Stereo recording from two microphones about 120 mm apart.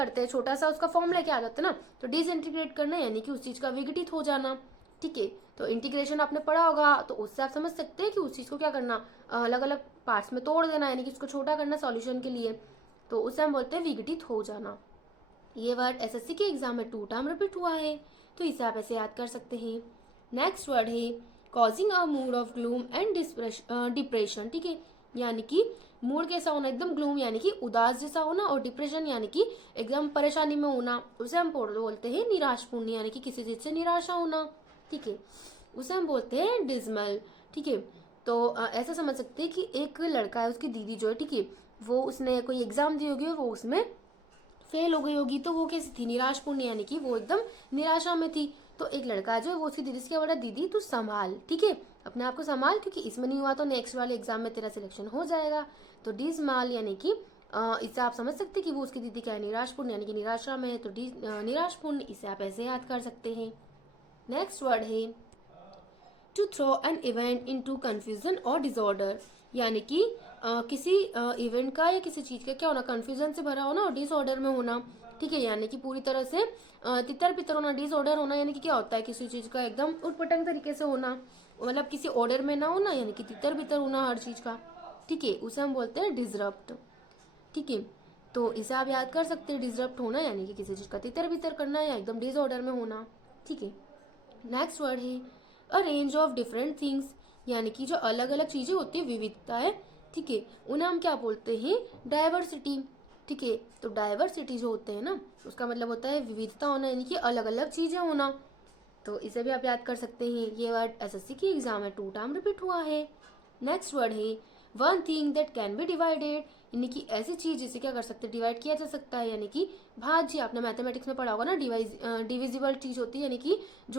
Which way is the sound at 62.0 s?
55° left (ahead or behind).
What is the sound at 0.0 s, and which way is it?
A woman's voice, 25° left (ahead or behind).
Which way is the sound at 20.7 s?
50° left (ahead or behind).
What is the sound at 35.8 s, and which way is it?
A woman's voice, 40° left (ahead or behind).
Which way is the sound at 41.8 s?
30° left (ahead or behind).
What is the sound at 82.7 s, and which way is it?
A woman's voice, 40° left (ahead or behind).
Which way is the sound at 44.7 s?
55° left (ahead or behind).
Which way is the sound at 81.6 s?
45° left (ahead or behind).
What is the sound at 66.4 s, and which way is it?
A woman's voice, 60° left (ahead or behind).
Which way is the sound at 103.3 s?
35° left (ahead or behind).